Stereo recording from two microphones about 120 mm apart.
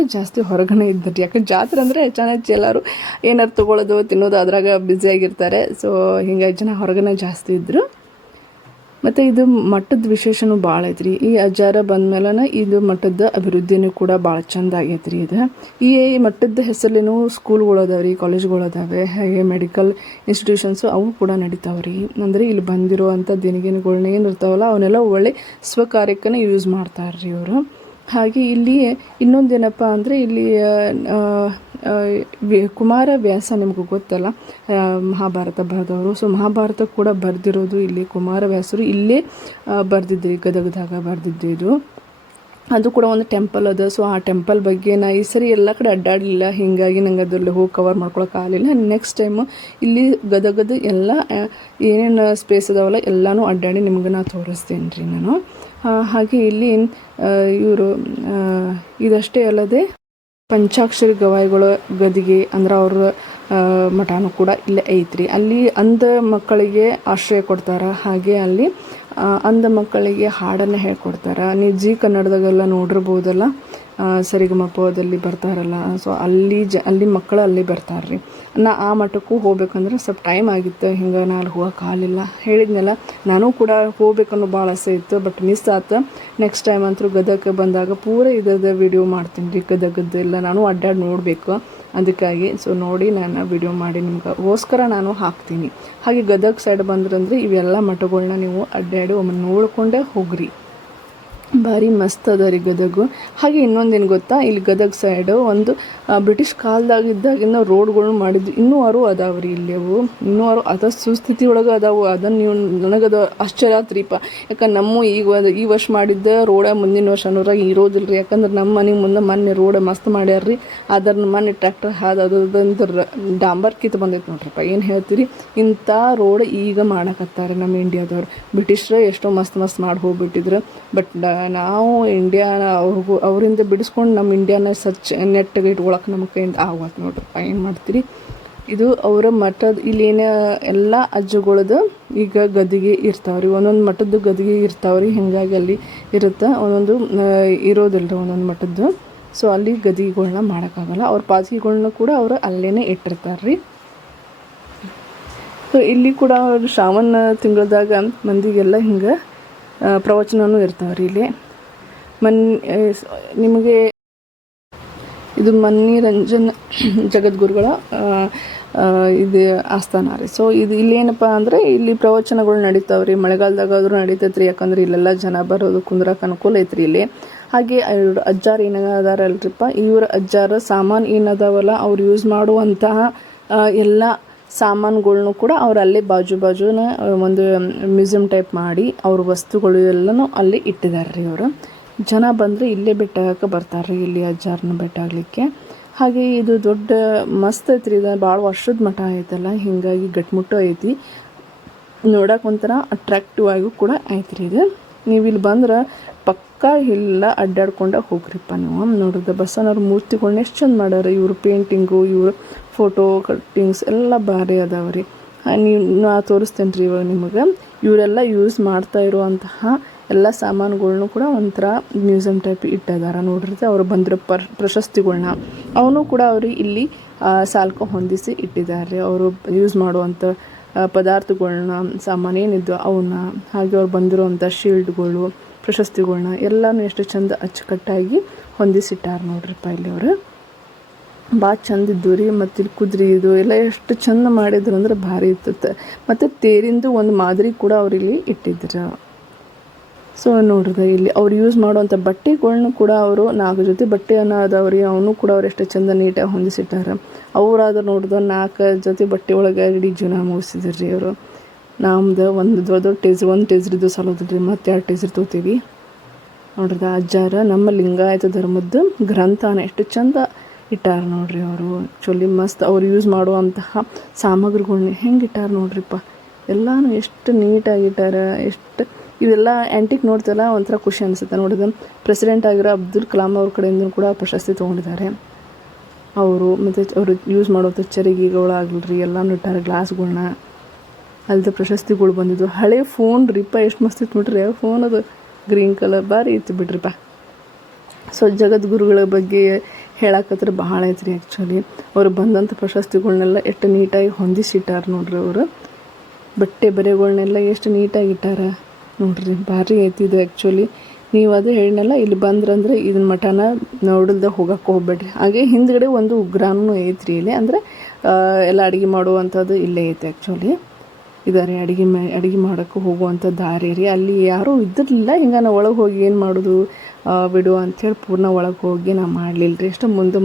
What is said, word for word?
ಜಾಸ್ತಿ ಹೊರಗಡೆ ಇದ್ದರು. ಯಾಕಂದ್ರೆ ಜಾತ್ರೆ ಅಂದರೆ ಚೆನ್ನಾಗಿ ಎಲ್ಲರೂ ಏನಾರು ತೊಗೊಳ್ಳೋದು ತಿನ್ನೋದು ಅದ್ರಾಗ ಬ್ಯುಸಿಯಾಗಿರ್ತಾರೆ. ಸೊ ಹಿಂಗಾಗಿ ಜನ ಹೊರಗಡೆ ಜಾಸ್ತಿ ಇದ್ದರು. ಮತ್ತು ಇದು ಮಠದ ವಿಶೇಷನೂ ಭಾಳ ಐತ್ರಿ. ಈ ಅಜ್ಜಾರ ಬಂದಮೇಲೆ ಇದು ಮಠದ ಅಭಿವೃದ್ಧಿನೂ ಕೂಡ ಭಾಳ ಚೆಂದ ಆಗೈತೆ ರೀ. ಇದು ಈ ಮಠದ ಹೆಸರಲ್ಲಿನೂ ಸ್ಕೂಲ್ಗಳು ಅದಾವೆ ರೀ, ಕಾಲೇಜ್ಗಳು ಅದಾವೆ, ಹಾಗೆ ಮೆಡಿಕಲ್ ಇನ್ಸ್ಟಿಟ್ಯೂಷನ್ಸು ಅವು ಕೂಡ ನಡೀತಾವೆ ರೀ. ಅಂದರೆ ಇಲ್ಲಿ ಬಂದಿರುವಂಥ ದಿನಗಿನಗಳ್ನ ಏನು ಇರ್ತಾವಲ್ಲ ಅವನ್ನೆಲ್ಲ ಒಳ್ಳೆ ಸ್ವಕಾರ್ಯಕ್ಕನೇ ಯೂಸ್ ಮಾಡ್ತಾರೆ ರೀ ಇವರು. ಹಾಗೆ ಇಲ್ಲಿ ಇನ್ನೊಂದೇನಪ್ಪ ಅಂದರೆ ಇಲ್ಲಿ ಕುಮಾರ ವ್ಯಾಸ ನಿಮಗೂ ಗೊತ್ತಲ್ಲ, ಮಹಾಭಾರತ ಬರೆದವರು. ಸೊ ಮಹಾಭಾರತ ಕೂಡ ಬರೆದಿರೋದು ಇಲ್ಲಿ ಕುಮಾರ ವ್ಯಾಸರು ಇಲ್ಲೇ ಬರೆದಿದ್ದೆ, ಗದಗದಾಗ ಬರೆದಿದ್ದೆ. ಇದು ಅದು ಕೂಡ ಒಂದು ಟೆಂಪಲ್ ಅದ. ಸೊ ಆ ಟೆಂಪಲ್ ಬಗ್ಗೆ ನಾ ಈ ಸರಿ ಎಲ್ಲ ಕಡೆ ಅಡ್ಡಾಡಲಿಲ್ಲ, ಹೀಗಾಗಿ ನಂಗೆ ಅದರಲ್ಲಿ ಹೋಗಿ ಕವರ್ ಮಾಡ್ಕೊಳಕ್ಕೆ ಆಗಲಿಲ್ಲ. ನೆಕ್ಸ್ಟ್ ಟೈಮು ಇಲ್ಲಿ ಗದಗದ ಎಲ್ಲ ಏನೇನು ಸ್ಪೇಸ್ ಅದಾವಲ್ಲ ಎಲ್ಲನೂ ಅಡ್ಡಾಡಿ ನಿಮ್ಗೆ ನಾ ತೋರಿಸ್ತೇನೆ ರೀ ನಾನು. ಹಾಗೆ ಇಲ್ಲಿ ಇವರು ಇದಷ್ಟೇ ಅಲ್ಲದೆ ಪಂಚಾಕ್ಷರಿ ಗವಾಯಿಗಳ ಗದಿಗೆ ಅಂದ್ರೆ ಅವ್ರ ಮಠನೂ ಕೂಡ ಇಲ್ಲೇ ಐತ್ರಿ. ಅಲ್ಲಿ ಅಂಧ ಮಕ್ಕಳಿಗೆ ಆಶ್ರಯ ಕೊಡ್ತಾರೆ. ಹಾಗೆ ಅಲ್ಲಿ ಅಂಧ ಮಕ್ಕಳಿಗೆ ಹಾಡನ್ನು ಹೇಳ್ಕೊಡ್ತಾರೆ. ನೀವು ಜಿ ಕನ್ನಡದಾಗೆಲ್ಲ ನೋಡಿರ್ಬೋದಲ್ಲ, ಸರಿಗಮಪದಲ್ಲಿ ಬರ್ತಾರಲ್ಲ. ಸೊ ಅಲ್ಲಿ ಜ ಅಲ್ಲಿ ಮಕ್ಕಳು ಅಲ್ಲಿ ಬರ್ತಾರೆ ರೀ. ನಾ ಆ ಮಠಕ್ಕೂ ಹೋಗ್ಬೇಕಂದ್ರೆ ಸ್ವಲ್ಪ ಟೈಮ್ ಆಗಿತ್ತು, ಹಿಂಗೆ ನಾನು ಅಲ್ಲಿ ಹೋಗೋಕೆ ಆಗಲಿಲ್ಲ. ಹೇಳಿದ್ನಲ್ಲ ನಾನು ಕೂಡ ಹೋಗ್ಬೇಕನ್ನೋ ಭಾಳ ಆಸೆ ಇತ್ತು, ಬಟ್ ಮಿಸ್ ಆಯ್ತು. ನೆಕ್ಸ್ಟ್ ಟೈಮ್ ಅಂತೂ ಗದಗಕ್ಕೆ ಬಂದಾಗ ಪೂರ ಇದ್ರದ್ದು ವಿಡಿಯೋ ಮಾಡ್ತೀನಿ ರೀ. ಗದಗದ್ದೆಲ್ಲ ನಾನು ಅಡ್ಡಾಡಿ ನೋಡಬೇಕು, ಅದಕ್ಕಾಗಿ ಸೊ ನೋಡಿ ನಾನು ವಿಡಿಯೋ ಮಾಡಿ ನಿಮ್ಗೋಸ್ಕರ ನಾನು ಹಾಕ್ತೀನಿ. ಹಾಗೆ ಗದಗ ಸೈಡ್ ಬಂದ್ರಂದ್ರೆ ಇವೆಲ್ಲ ಮಠಗಳನ್ನ ನೀವು ಅಡ್ಡಾಡಿ ಒಮ್ಮೆ ನೋಡ್ಕೊಂಡೇ ಹೋಗ್ರಿ, ಭಾರಿ ಮಸ್ತ್ ಅದ ರೀ ಗದಗು. ಹಾಗೆ ಇನ್ನೊಂದೇನು ಗೊತ್ತಾ, ಇಲ್ಲಿ ಗದಗ ಸೈಡು ಒಂದು ಬ್ರಿಟಿಷ್ ಕಾಲದಾಗಿದ್ದಾಗಿಂದ ರೋಡ್ಗಳನ್ನ ಮಾಡಿದ್ದು ಇನ್ನೂ ಅರು ಅದಾವೆ ರೀ ಇಲ್ಲಿ. ಅವು ಇನ್ನೂ ಅರು ಅದ ಸುಸ್ಥಿತಿ ಒಳಗೆ ಅದಾವು. ಅದನ್ನು ನೀವು ನನಗದು ಆಶ್ಚರ್ಯ ಆತ್ರಿಪ್ಪ. ಯಾಕಂದ್ರೆ ನಮ್ಮ ಈಗ ಈ ವರ್ಷ ಮಾಡಿದ್ದ ರೋಡ ಮುಂದಿನ ವರ್ಷ ಅನ್ನೋರಾಗ ಇರೋದಿಲ್ಲ ರೀ. ಯಾಕಂದ್ರೆ ನಮ್ಮ ಮನೆಗೆ ಮುಂದೆ ಮೊನ್ನೆ ರೋಡ್ ಮಸ್ತ್ ಮಾಡ್ಯಾರ ರೀ. ಅದನ್ನ ಮೊನ್ನೆ ಟ್ರ್ಯಾಕ್ಟರ್ ಹಾದು ಅದಂದ್ರೆ ಡಾಂಬರ್ ಕಿತ್ತು ಬಂದೈತೆ ನೋಡ್ರಿಪ್ಪ. ಏನು ಹೇಳ್ತೀರಿ, ಇಂಥ ರೋಡ್ ಈಗ ಮಾಡಕತ್ತಾರೆ ನಮ್ಮ ಇಂಡಿಯಾದವ್ರು. ಬ್ರಿಟಿಷ್ರು ಎಷ್ಟೋ ಮಸ್ತ್ ಮಸ್ತ್ ಮಾಡಿ ಹೋಗ್ಬಿಟ್ಟಿದ್ರು. ಬಟ್ ನಾವು ಇಂಡಿಯಾನ ಅವ್ರಿಗೂ ಅವರಿಂದ ಬಿಡಿಸ್ಕೊಂಡು ನಮ್ಮ ಇಂಡಿಯಾನ ಸ್ವಚ್ಛ ನೆಟ್ಟಿಗೆ ಇಟ್ಕೊಳಕ್ಕೆ ನಮ್ಮ ಕೈಯಿಂದ ಆಗುತ್ತೆ ನೋಡ್ರಪ್ಪ. ಏನು ಮಾಡ್ತೀರಿ, ಇದು ಅವರ ಮಠದ ಇಲ್ಲೇನ ಎಲ್ಲ ಅಜ್ಜಗಳದ್ದು ಈಗ ಗದಿಗೆ ಇರ್ತಾವ್ರಿ. ಒಂದೊಂದು ಮಠದ್ದು ಗದಿಗೆ ಇರ್ತಾವ್ರಿ, ಹೀಗಾಗಿ ಅಲ್ಲಿ ಇರುತ್ತೆ, ಒಂದೊಂದು ಇರೋದಿಲ್ಲ ರೀ ಒಂದೊಂದು ಮಠದ್ದು. ಸೊ ಅಲ್ಲಿ ಗದಿಗೆಗಳನ್ನ ಮಾಡೋಕ್ಕಾಗಲ್ಲ. ಅವ್ರ ಪಾಸಿಗೆಗಳನ್ನ ಕೂಡ ಅವರು ಅಲ್ಲೇ ಇಟ್ಟಿರ್ತಾರೆ ರೀ. ಸೊ ಇಲ್ಲಿ ಕೂಡ ಅವರು ಶ್ರಾವಣ ತಿಂಗಳದಾಗ ಮಂದಿಗೆಲ್ಲ ಹಿಂಗೆ ಪ್ರವಚನವೂ ಇರ್ತಾವೆ ರೀ ಇಲ್ಲಿ. ಮನ್ ನಿಮಗೆ ಇದು ಮನ್ನಿರಂಜನ್ ಜಗದ್ಗುರುಗಳ ಇದು ಆಸ್ಥಾನ ರೀ. ಸೊ ಇದು ಇಲ್ಲೇನಪ್ಪ ಅಂದರೆ ಇಲ್ಲಿ ಪ್ರವಚನಗಳು ನಡೀತಾವೆ ರೀ. ಮಳೆಗಾಲದಾಗಾದ್ರೂ ನಡೀತೈತೆ ರೀ, ಯಾಕಂದ್ರೆ ಇಲ್ಲೆಲ್ಲ ಜನ ಬರೋದು ಕುಂದ್ರಕ್ಕೆ ಅನುಕೂಲ ಐತ್ರಿ ಇಲ್ಲಿ. ಹಾಗೆ ಇವರು ಅಜ್ಜಾರ ಏನಾದಾರಲ್ರಿಪ್ಪ, ಇವ್ರ ಅಜ್ಜಾರ ಸಾಮಾನು ಏನದಾವಲ್ಲ ಅವ್ರು ಯೂಸ್ ಮಾಡುವಂತಹ ಎಲ್ಲ ಸಾಮಾನುಗಳ್ನು ಕೂಡ ಅವ್ರು ಅಲ್ಲೇ ಬಾಜು ಬಾಜುನ ಒಂದು ಮ್ಯೂಸಿಯಂ ಟೈಪ್ ಮಾಡಿ ಅವ್ರ ವಸ್ತುಗಳು ಎಲ್ಲನೂ ಅಲ್ಲಿ ಇಟ್ಟಿದ್ದಾರೆ ರೀ ಅವರು. ಜನ ಬಂದರೆ ಇಲ್ಲೇ ಬೆಟ್ಟ ಬರ್ತಾರೆ ರೀ, ಇಲ್ಲಿ ಅಜ್ಜಾರನ್ನ ಬೆಟ್ಟ ಆಗಲಿಕ್ಕೆ. ಹಾಗೆ ಇದು ದೊಡ್ಡ ಮಸ್ತ್ ಐತ್ರಿ, ಇದು ಭಾಳ ವರ್ಷದ ಮಠ ಐತಲ್ಲ, ಹೀಗಾಗಿ ಗಟ್ಮುಟ್ಟು ಐತಿ, ನೋಡೋಕೆ ಒಂಥರ ಅಟ್ರಾಕ್ಟಿವ್ ಆಗೂ ಕೂಡ ಐತ್ರಿ ಇದು. ನೀವು ಇಲ್ಲಿ ಬಂದ್ರೆ ಪಕ್ಕ ಇಲ್ಲ ಅಡ್ಡಾಡ್ಕೊಂಡೆ ಹೋಗ್ರಿಪ್ಪ ನೀವು. ನೋಡಿದ್ರೆ ಬಸವಣ್ಣವ್ರ ಮೂರ್ತಿಗಳ್ನ ಎಷ್ಟು ಚಂದ ಮಾಡ್ಯಾರ, ಇವರು ಪೇಂಟಿಂಗು, ಇವರು ಫೋಟೋ ಕಟ್ಟಿಂಗ್ಸ್ ಎಲ್ಲ ಭಾರಿ ಅದಾವ ರೀ. ನೀವು ನಾ ತೋರಿಸ್ತೇನೆ ರೀ ಇವಾಗ ನಿಮಗೆ. ಇವರೆಲ್ಲ ಯೂಸ್ ಮಾಡ್ತಾ ಇರುವಂತಹ ಎಲ್ಲ ಸಾಮಾನುಗಳ್ನು ಕೂಡ ಒಂಥರ ಮ್ಯೂಸಿಯಂ ಟೈಪ್ ಇಟ್ಟಿದಾರ ನೋಡಿರುತ್ತೆ. ಅವರು ಬಂದಿರೋ ಪರ್ ಪ್ರಶಸ್ತಿಗಳ್ನ ಅವನು ಕೂಡ ಅವ್ರಿಗೆ ಇಲ್ಲಿ ಸಾಲ್ಕೊ ಹೊಂದಿಸಿ ಇಟ್ಟಿದ್ದಾರೆ. ಅವರು ಯೂಸ್ ಮಾಡುವಂಥ ಪದಾರ್ಥಗಳ್ನ, ಸಾಮಾನು ಏನಿದ್ದು ಅವನ್ನ, ಹಾಗೆ ಅವ್ರು ಬಂದಿರೋವಂಥ ಶೀಲ್ಡ್ಗಳು, ಪ್ರಶಸ್ತಿಗಳ್ನ ಎಲ್ಲನೂ ಎಷ್ಟು ಚಂದ ಅಚ್ಚುಕಟ್ಟಾಗಿ ಹೊಂದಿಸಿಟ್ಟಾರ ನೋಡ್ರಿಪ್ಪ ಇಲ್ಲಿ ಅವರು. ಭಾಳ ಚಂದ ಇದ್ದು ರೀ. ಮತ್ತು ಇಲ್ಲಿ ಕುದುರೆ ಇದು ಎಲ್ಲ ಎಷ್ಟು ಚಂದ ಮಾಡಿದ್ರು ಅಂದ್ರೆ ಭಾರಿ ಇರ್ತದೆ. ಮತ್ತು ತೇರಿಂದು ಒಂದು ಮಾದರಿ ಕೂಡ ಅವರಿಲ್ಲಿ ಇಟ್ಟಿದ್ರು. ಸೊ ನೋಡ್ರಿ ಇಲ್ಲಿ ಅವ್ರು ಯೂಸ್ ಮಾಡುವಂಥ ಬಟ್ಟೆಗಳ್ನು ಕೂಡ ಅವರು ನಾಲ್ಕು ಜೊತೆ ಬಟ್ಟೆಯನ್ನು ಅದಾವ್ರಿ, ಅವನು ಕೂಡ ಅವ್ರು ಎಷ್ಟು ಚಂದ ನೀಟಾಗಿ ಹೊಂದಿಸಿಟ್ಟಾರ. ಅವರಾದ್ರೆ ನೋಡಿದ್ರೆ ನಾಲ್ಕು ಜೊತೆ ಬಟ್ಟೆ ಒಳಗೆ ಇಡೀ ಜೀವನ ಮುಗಿಸಿದ್ರು ರೀ ಅವರು. ನಮ್ದು ಒಂದು ದೊಡ್ಡ ದೊಡ್ಡ ಟೇಜ್ರಿ, ಒಂದು ಟೇಜ್ರಿದು ಸಲೋದಿಲ್ರಿ, ಮತ್ತು ಎರಡು ಟೇಜ್ರಿ ತೊಗೋತೀವಿ ನೋಡ್ರಿ. ಅಜ್ಜಾರ ನಮ್ಮ ಲಿಂಗಾಯತ ಧರ್ಮದ್ದು ಗ್ರಂಥನ ಎಷ್ಟು ಚಂದ ಇಟ್ಟಾರ ನೋಡ್ರಿ ಅವರು. ಚೊಲ್ಲಿ ಮಸ್ತ್ ಅವ್ರು ಯೂಸ್ ಮಾಡುವಂತಹ ಸಾಮಗ್ರಿಗಳ್ನ ಹೆಂಗೆ ಇಟ್ಟಾರ ನೋಡ್ರಿಪ್ಪ, ಎಲ್ಲನೂ ಎಷ್ಟು ನೀಟಾಗಿ ಇಟ್ಟಾರ. ಎಷ್ಟು ಇವೆಲ್ಲ ಆ್ಯಂಟಿಕ್ ನೋಡ್ತಲ್ಲ ಒಂಥರ ಖುಷಿ ಅನಿಸುತ್ತೆ ನೋಡಿದ. ಪ್ರೆಸಿಡೆಂಟ್ ಆಗಿರೋ ಅಬ್ದುಲ್ ಕಲಾಂ ಅವ್ರ ಕಡೆಯಿಂದ ಕೂಡ ಪ್ರಶಸ್ತಿ ತೊಗೊಂಡಿದ್ದಾರೆ ಅವರು. ಮತ್ತು ಅವರು ಯೂಸ್ ಮಾಡುವಂಥ ಚರಿಗೆಗಳಾಗಲ್ರಿ ಎಲ್ಲನೂ ಇಟ್ಟಾರೆ, ಗ್ಲಾಸ್ಗಳ್ನ. ಅಲ್ಲದೆ ಪ್ರಶಸ್ತಿಗಳು ಬಂದಿದ್ದು. ಹಳೆ ಫೋನ್ ರೀಪ್ಪ ಎಷ್ಟು ಮಸ್ತ್ ಇತ್ತು ಬಿಟ್ರಿ, ಫೋನ್ ಅದು ಗ್ರೀನ್ ಕಲರ್ ಭಾರಿ ಇತ್ತು ಬಿಡ್ರಿಪ್ಪ. ಸೊ ಜಗದ್ಗುರುಗಳ ಬಗ್ಗೆ ಹೇಳಕತ್ರ ಭಾಳ ಐತ್ರಿ. ಆ್ಯಕ್ಚುಲಿ ಅವ್ರು ಬಂದಂಥ ಪ್ರಶಸ್ತಿಗಳ್ನೆಲ್ಲ ಎಷ್ಟು ನೀಟಾಗಿ ಹೊಂದಿಸಿಟ್ಟಾರ ನೋಡ್ರಿ ಅವರು. ಬಟ್ಟೆ ಬರೆಗಳ್ನೆಲ್ಲ ಎಷ್ಟು ನೀಟಾಗಿ ಇಟ್ಟಾರ ನೋಡ್ರಿ, ಭಾರಿ ಐತಿ ಇದು. ಆ್ಯಕ್ಚುಲಿ ನೀವು ಅದು ಹೇಳಿನಲ್ಲ, ಇಲ್ಲಿ ಬಂದ್ರಂದ್ರೆ ಇದನ್ನ ಮಠನ ನೋಡಲ್ದೆ ಹೋಗಕ್ಕೆ ಹೋಗ್ಬೇಡ್ರಿ. ಹಾಗೆ ಹಿಂದ್ಗಡೆ ಒಂದು ಉಗ್ರಾನೂ ಐತ್ರಿ ಇಲ್ಲಿ, ಅಂದರೆ ಎಲ್ಲ ಅಡುಗೆ ಮಾಡುವಂಥದ್ದು ಇಲ್ಲೇ ಐತೆ. ಆ್ಯಕ್ಚುಲಿ ಇದಾರೆ ಅಡುಗೆ ಮೇ ಅಡುಗೆ ಮಾಡೋಕ್ಕೆ ಹೋಗುವಂಥ ದಾರಿ ರೀ. ಅಲ್ಲಿ ಯಾರೂ ಇದ್ದಿರಲಿಲ್ಲ, ಹಿಂಗೆ ನಾವು ಒಳಗೆ ಹೋಗಿ ಏನು ಮಾಡೋದು ಬಿಡು ಅಂಥೇಳಿ ಪೂರ್ಣ ಒಳಗೆ ಹೋಗಿ ನಾವು ಮಾಡಲಿಲ್ಲ ರೀ. ಎಷ್ಟು ಮುಂದೆ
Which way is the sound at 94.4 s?
35° right (ahead or behind).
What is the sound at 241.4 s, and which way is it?
Speech, 30° right (ahead or behind).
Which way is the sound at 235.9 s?
25° right (ahead or behind).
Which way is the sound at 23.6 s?
35° right (ahead or behind).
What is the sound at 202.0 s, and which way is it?
A woman's voice, 30° right (ahead or behind).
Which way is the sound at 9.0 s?
35° right (ahead or behind).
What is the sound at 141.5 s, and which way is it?
A woman's voice, 35° right (ahead or behind).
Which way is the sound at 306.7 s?
30° right (ahead or behind).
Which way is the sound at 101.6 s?
35° right (ahead or behind).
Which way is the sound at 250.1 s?
25° right (ahead or behind).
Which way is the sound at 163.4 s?
35° right (ahead or behind).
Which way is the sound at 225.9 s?
30° right (ahead or behind).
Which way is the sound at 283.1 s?
25° right (ahead or behind).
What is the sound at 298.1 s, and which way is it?
Speech, 25° right (ahead or behind).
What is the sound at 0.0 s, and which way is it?
Speech, 30° right (ahead or behind).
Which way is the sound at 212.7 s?
30° right (ahead or behind).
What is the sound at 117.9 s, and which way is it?
A man's voice, 40° right (ahead or behind).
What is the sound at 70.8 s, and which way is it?
Speech, 35° right (ahead or behind).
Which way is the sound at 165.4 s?
35° right (ahead or behind).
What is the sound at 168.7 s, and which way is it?
A woman's voice, 40° right (ahead or behind).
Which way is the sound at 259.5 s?
35° right (ahead or behind).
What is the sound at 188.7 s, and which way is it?
A woman's voice, 35° right (ahead or behind).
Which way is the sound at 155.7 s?
25° right (ahead or behind).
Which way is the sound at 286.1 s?
25° right (ahead or behind).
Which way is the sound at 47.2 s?
40° right (ahead or behind).